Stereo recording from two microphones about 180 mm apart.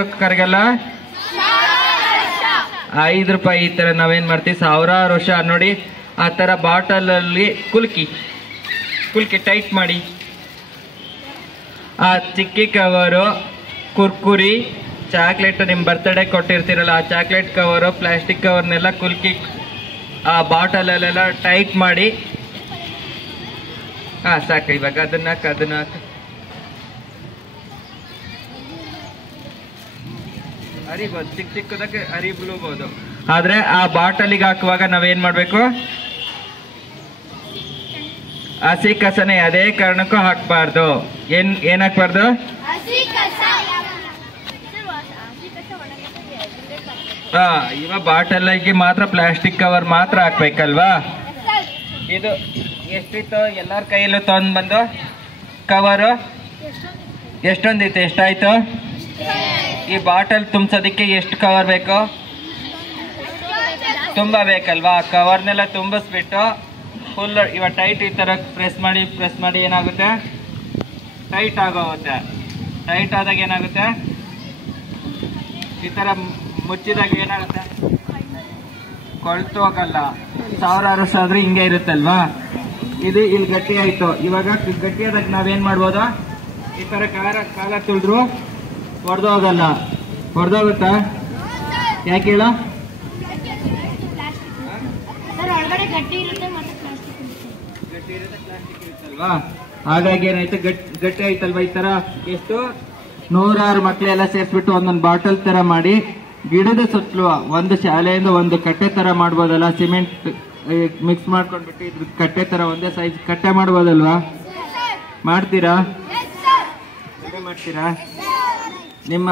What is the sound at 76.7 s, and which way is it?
A man's voice, 10° left (ahead or behind).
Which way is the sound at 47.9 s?
5° left (ahead or behind).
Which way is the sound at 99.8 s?
Centre (ahead or behind).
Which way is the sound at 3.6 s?
5° left (ahead or behind).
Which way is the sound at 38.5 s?
5° left (ahead or behind).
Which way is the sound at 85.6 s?
Centre (ahead or behind).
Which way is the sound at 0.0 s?
10° left (ahead or behind).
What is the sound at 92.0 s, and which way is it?
Speech, centre (ahead or behind).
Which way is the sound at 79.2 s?
25° left (ahead or behind).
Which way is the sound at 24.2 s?
5° left (ahead or behind).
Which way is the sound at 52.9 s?
10° left (ahead or behind).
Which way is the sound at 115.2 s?
10° left (ahead or behind).